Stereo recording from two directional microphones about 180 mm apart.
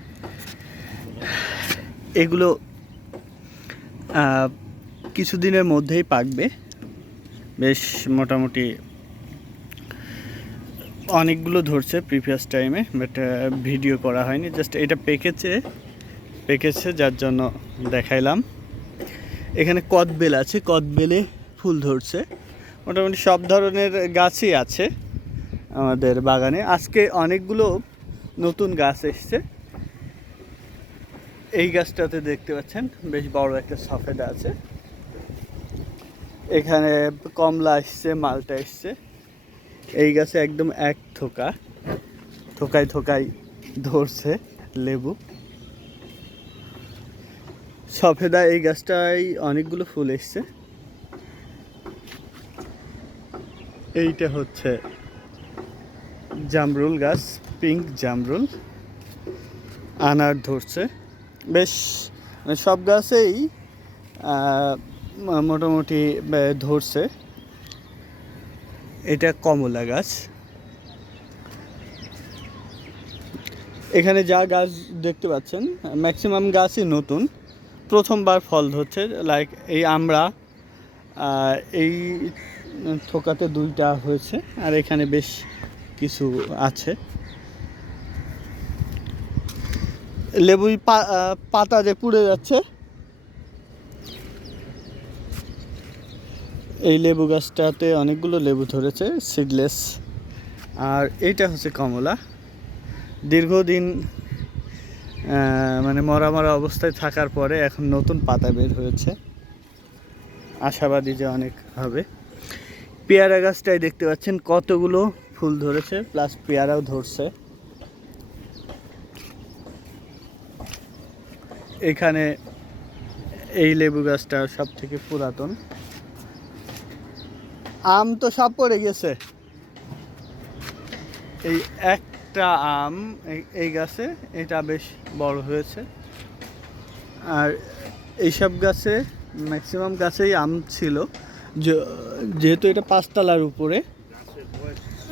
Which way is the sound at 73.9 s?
25° right (ahead or behind).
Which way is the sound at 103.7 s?
15° right (ahead or behind).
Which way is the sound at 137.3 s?
25° right (ahead or behind).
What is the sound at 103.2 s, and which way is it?
Speech, 15° right (ahead or behind).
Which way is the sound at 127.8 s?
25° right (ahead or behind).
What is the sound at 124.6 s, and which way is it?
Speech, 20° right (ahead or behind).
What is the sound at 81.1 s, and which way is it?
Speech, 15° right (ahead or behind).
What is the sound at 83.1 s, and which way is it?
Speech, 30° right (ahead or behind).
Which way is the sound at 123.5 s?
10° right (ahead or behind).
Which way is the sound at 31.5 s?
5° right (ahead or behind).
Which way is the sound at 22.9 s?
10° right (ahead or behind).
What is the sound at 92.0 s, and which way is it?
Speech, 30° right (ahead or behind).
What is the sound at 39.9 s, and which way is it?
Speech, 20° right (ahead or behind).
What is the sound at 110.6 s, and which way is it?
Speech, 15° right (ahead or behind).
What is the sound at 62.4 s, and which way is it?
Speech, 25° right (ahead or behind).